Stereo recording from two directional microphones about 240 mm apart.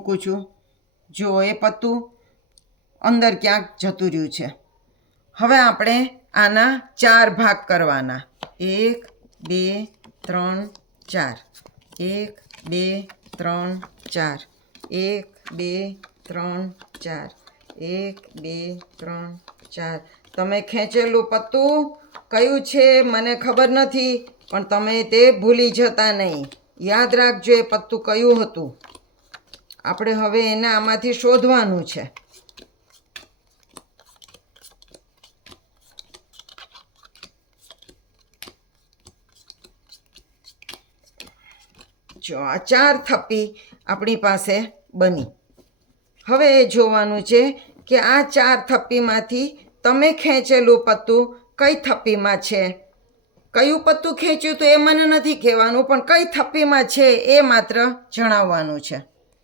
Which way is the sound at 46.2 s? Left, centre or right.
Right.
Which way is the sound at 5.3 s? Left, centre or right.
Right.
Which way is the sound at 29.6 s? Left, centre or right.
Right.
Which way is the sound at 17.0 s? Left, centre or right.
Right.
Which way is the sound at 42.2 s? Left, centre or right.
Right.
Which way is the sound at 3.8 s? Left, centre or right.
Right.